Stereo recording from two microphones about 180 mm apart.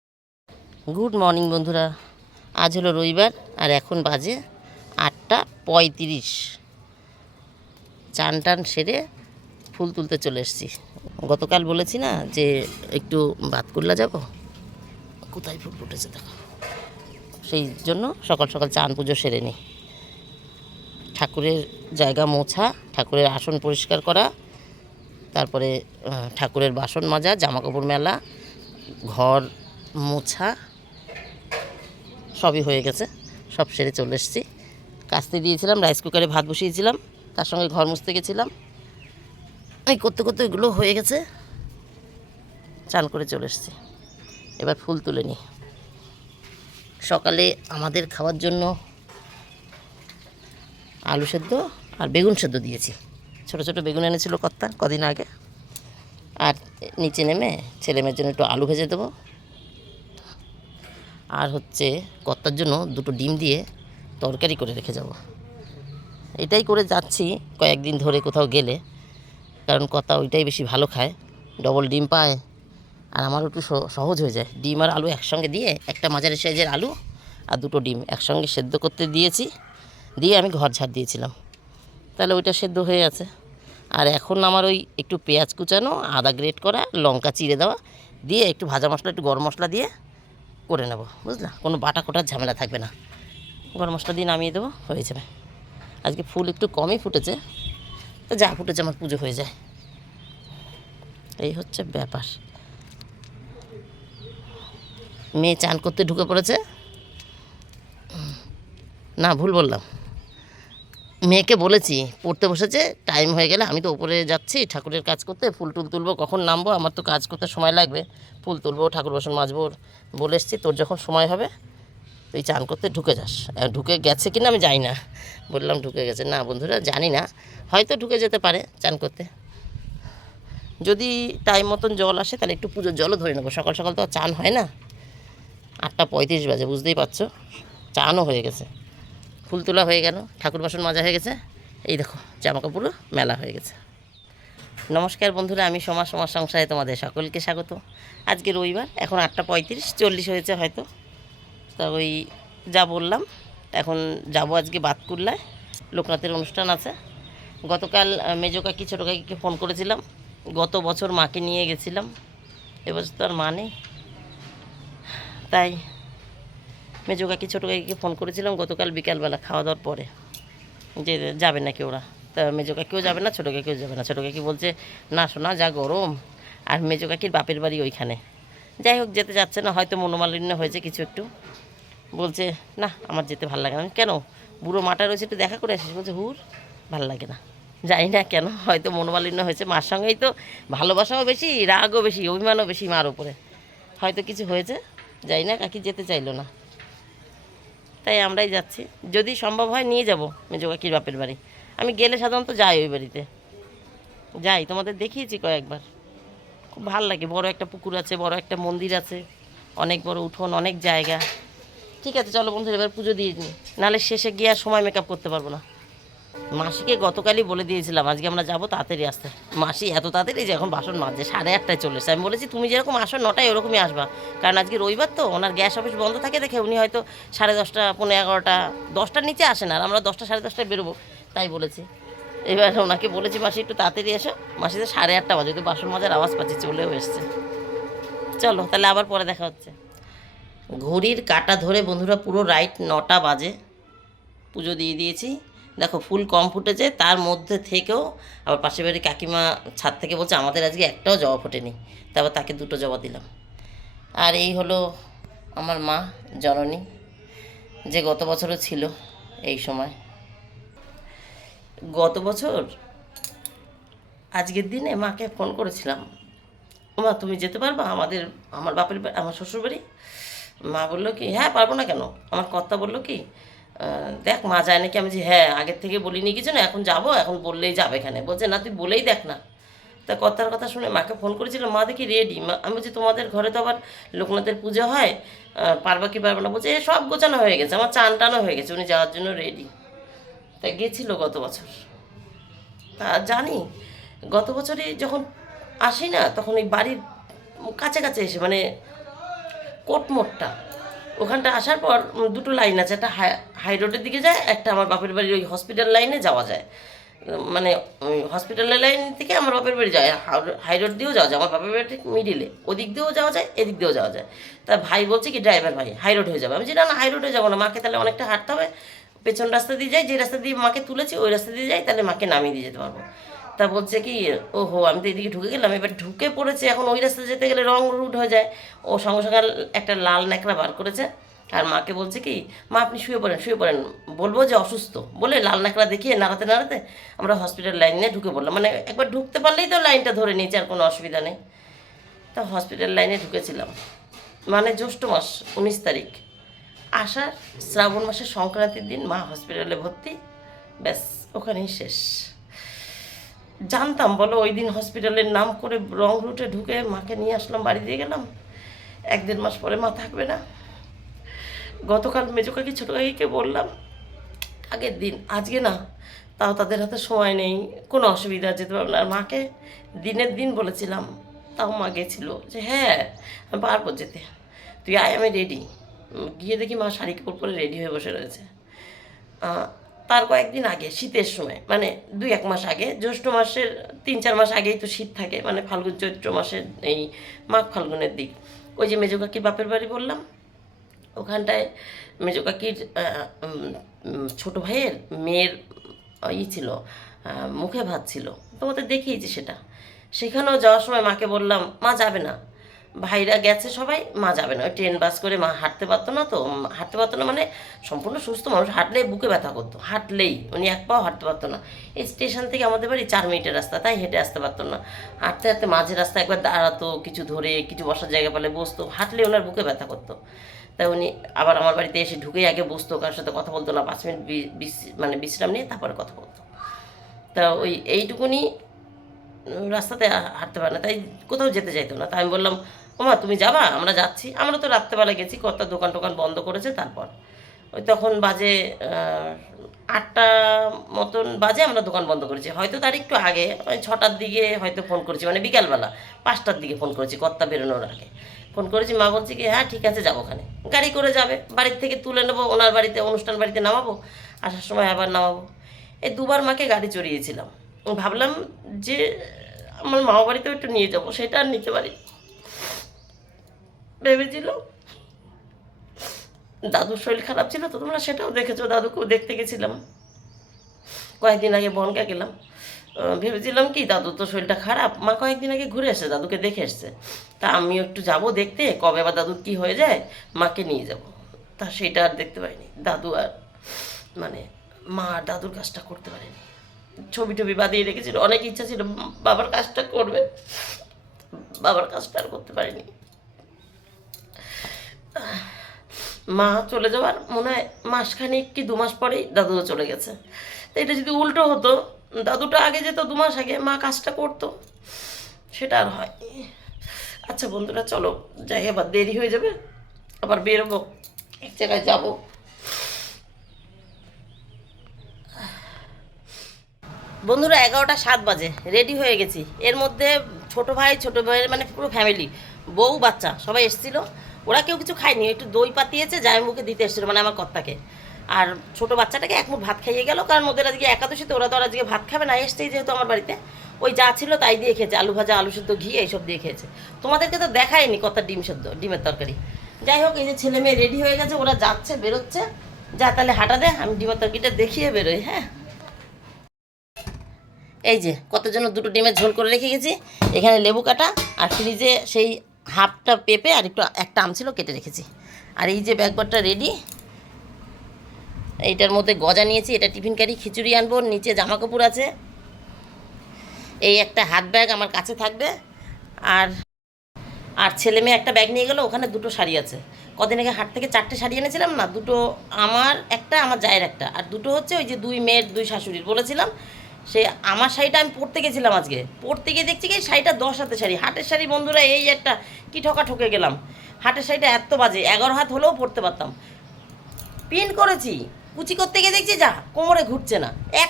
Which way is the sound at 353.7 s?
5° left (ahead or behind).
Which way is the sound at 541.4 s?
Centre (ahead or behind).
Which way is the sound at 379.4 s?
5° left (ahead or behind).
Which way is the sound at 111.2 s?
Centre (ahead or behind).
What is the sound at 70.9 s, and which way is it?
A man's voice, 5° left (ahead or behind).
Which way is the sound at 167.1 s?
5° left (ahead or behind).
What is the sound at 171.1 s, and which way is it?
Speech, 5° left (ahead or behind).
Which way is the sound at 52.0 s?
5° left (ahead or behind).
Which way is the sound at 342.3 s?
5° left (ahead or behind).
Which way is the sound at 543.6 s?
5° left (ahead or behind).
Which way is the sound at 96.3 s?
20° left (ahead or behind).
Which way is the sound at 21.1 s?
5° left (ahead or behind).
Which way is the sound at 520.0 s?
5° left (ahead or behind).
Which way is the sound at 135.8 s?
Centre (ahead or behind).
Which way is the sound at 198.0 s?
10° left (ahead or behind).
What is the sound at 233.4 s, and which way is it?
Speech, 5° left (ahead or behind).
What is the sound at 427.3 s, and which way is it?
Speech, 5° left (ahead or behind).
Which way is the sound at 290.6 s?
5° left (ahead or behind).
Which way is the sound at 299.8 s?
Centre (ahead or behind).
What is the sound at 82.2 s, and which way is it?
Speech, 10° left (ahead or behind).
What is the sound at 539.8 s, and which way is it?
A woman's voice, 15° right (ahead or behind).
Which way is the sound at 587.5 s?
5° left (ahead or behind).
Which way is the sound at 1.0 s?
5° left (ahead or behind).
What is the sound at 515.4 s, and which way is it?
Roaring cats, 20° right (ahead or behind).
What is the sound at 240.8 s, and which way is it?
Speech, 5° right (ahead or behind).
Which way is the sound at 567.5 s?
Centre (ahead or behind).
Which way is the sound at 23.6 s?
5° left (ahead or behind).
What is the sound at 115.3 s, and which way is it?
Speech, 20° left (ahead or behind).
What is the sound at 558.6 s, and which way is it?
Speech, 5° left (ahead or behind).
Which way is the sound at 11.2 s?
10° right (ahead or behind).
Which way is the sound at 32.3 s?
15° left (ahead or behind).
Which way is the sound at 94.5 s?
10° left (ahead or behind).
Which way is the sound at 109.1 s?
5° right (ahead or behind).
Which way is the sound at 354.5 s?
5° left (ahead or behind).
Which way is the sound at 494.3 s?
5° left (ahead or behind).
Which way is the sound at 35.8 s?
5° left (ahead or behind).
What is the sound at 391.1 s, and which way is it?
Speech, 5° left (ahead or behind).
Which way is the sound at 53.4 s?
Centre (ahead or behind).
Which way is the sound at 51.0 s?
10° right (ahead or behind).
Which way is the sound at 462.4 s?
10° left (ahead or behind).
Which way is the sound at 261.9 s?
Centre (ahead or behind).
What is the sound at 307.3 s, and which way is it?
Speech, centre (ahead or behind).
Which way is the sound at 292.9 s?
Centre (ahead or behind).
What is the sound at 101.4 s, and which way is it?
Speech, centre (ahead or behind).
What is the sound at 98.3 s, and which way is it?
Speech, 10° left (ahead or behind).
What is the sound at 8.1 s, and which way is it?
A man's voice, 5° left (ahead or behind).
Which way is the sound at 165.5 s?
5° left (ahead or behind).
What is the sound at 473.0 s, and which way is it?
Speech, 5° left (ahead or behind).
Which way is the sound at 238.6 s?
Centre (ahead or behind).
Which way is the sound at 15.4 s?
10° right (ahead or behind).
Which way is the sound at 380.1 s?
5° left (ahead or behind).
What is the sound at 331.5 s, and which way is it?
Speech, 5° left (ahead or behind).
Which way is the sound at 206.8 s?
10° left (ahead or behind).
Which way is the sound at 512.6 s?
10° left (ahead or behind).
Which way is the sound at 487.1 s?
5° left (ahead or behind).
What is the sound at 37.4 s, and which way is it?
Speech, 20° left (ahead or behind).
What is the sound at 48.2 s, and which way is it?
Speech, 30° left (ahead or behind).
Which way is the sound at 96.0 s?
5° right (ahead or behind).